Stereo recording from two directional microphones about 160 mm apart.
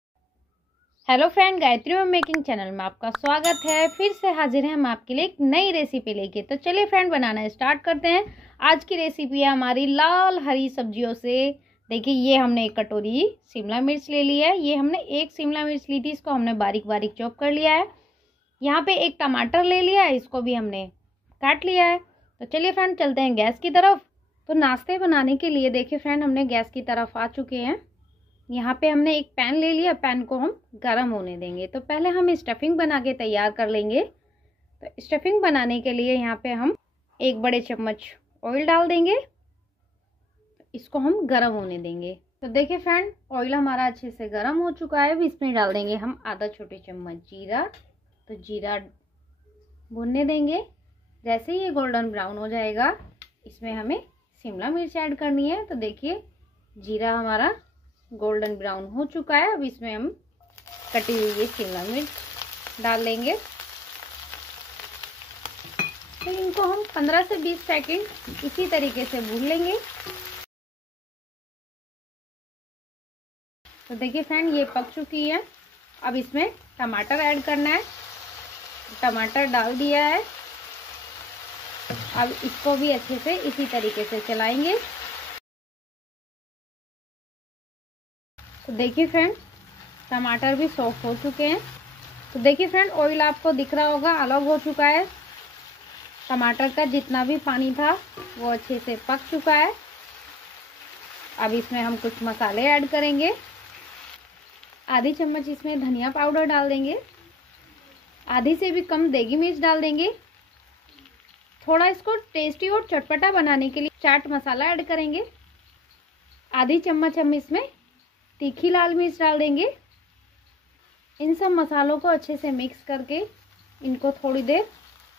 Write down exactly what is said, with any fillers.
Hello friend, Gayatri home making channel में आपका स्वागत है। फिर से हाजिर हैं हम आपके लिए एक नई रेसिपी लेके। तो चलिए फ्रेंड, बनाना स्टार्ट करते हैं। आज की रेसिपी है हमारी लाल हरी सब्जियों से। देखिए, ये हमने एक कटोरी शिमला मिर्च ले ली है। ये हमने एक शिमला मिर्च ली थी, इसको हमने बारीक बारीक चॉप कर लिया है। यहाँ पे एक टमाटर ले लिया है, इसको भी हमने काट लिया है। तो चलिए फ्रेंड, चलते हैं गैस की तरफ। तो नाश्ते बनाने के लिए देखिए फ्रेंड, हमने गैस की तरफ आ चुके हैं। यहाँ पे हमने एक पैन ले लिया, पैन को हम गरम होने देंगे। तो पहले हम स्टफिंग बना के तैयार कर लेंगे। तो स्टफिंग बनाने के लिए यहाँ पे हम एक बड़े चम्मच ऑयल डाल देंगे। इसको हम गरम होने देंगे। तो देखिए फ्रेंड, ऑयल हमारा अच्छे से गरम हो चुका है। अब इसमें डाल देंगे हम आधा छोटे चम्मच जीरा। तो जीरा भुनने देंगे। जैसे ही ये गोल्डन ब्राउन हो जाएगा, इसमें हमें शिमला मिर्च ऐड करनी है। तो देखिए, जीरा हमारा गोल्डन ब्राउन हो चुका है। अब इसमें हम कटी हुई ये शिमला मिर्च डाल लेंगे। तो इनको हम पंद्रह से बीस सेकंड इसी तरीके से भून लेंगे। तो देखिए फ्रेंड, ये पक चुकी है। अब इसमें टमाटर ऐड करना है। टमाटर डाल दिया है। अब इसको भी अच्छे से इसी तरीके से चलाएंगे। तो देखिए फ्रेंड, टमाटर भी सॉफ्ट हो चुके हैं। तो देखिए फ्रेंड, ऑयल आपको दिख रहा होगा अलग हो चुका है। टमाटर का जितना भी पानी था वो अच्छे से पक चुका है। अब इसमें हम कुछ मसाले ऐड करेंगे। आधी चम्मच इसमें धनिया पाउडर डाल देंगे। आधी से भी कम देगी मिर्च डाल देंगे। थोड़ा इसको टेस्टी और चटपटा बनाने के लिए चाट मसाला ऐड करेंगे। आधी चम्मच हम इसमें तीखी लाल मिर्च डाल देंगे। इन सब मसालों को अच्छे से मिक्स करके इनको थोड़ी देर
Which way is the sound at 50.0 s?
20° left (ahead or behind).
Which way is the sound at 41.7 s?
25° left (ahead or behind).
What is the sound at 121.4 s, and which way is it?
Speech, 25° left (ahead or behind).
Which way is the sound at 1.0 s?
5° right (ahead or behind).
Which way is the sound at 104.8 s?
30° left (ahead or behind).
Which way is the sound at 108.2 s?
25° left (ahead or behind).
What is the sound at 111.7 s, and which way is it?
Speech, 30° left (ahead or behind).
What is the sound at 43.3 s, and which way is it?
A woman's voice, 10° left (ahead or behind).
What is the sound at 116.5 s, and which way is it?
Speech, 30° left (ahead or behind).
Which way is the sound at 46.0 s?
5° right (ahead or behind).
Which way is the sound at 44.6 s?
20° right (ahead or behind).